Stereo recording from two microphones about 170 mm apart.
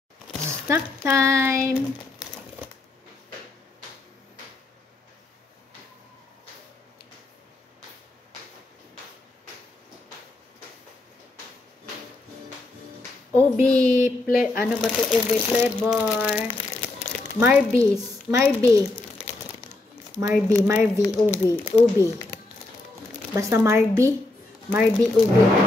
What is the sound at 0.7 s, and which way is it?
Speech, 15° right (ahead or behind).